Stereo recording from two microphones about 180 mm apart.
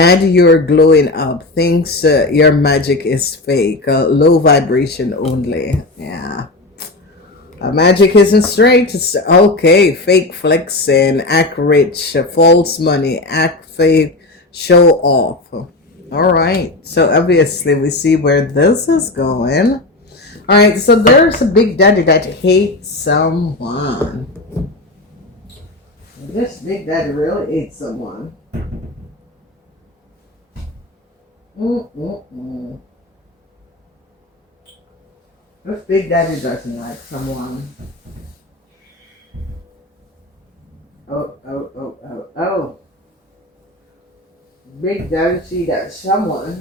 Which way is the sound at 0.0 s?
65° left (ahead or behind).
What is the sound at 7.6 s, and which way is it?
Speech, 65° left (ahead or behind).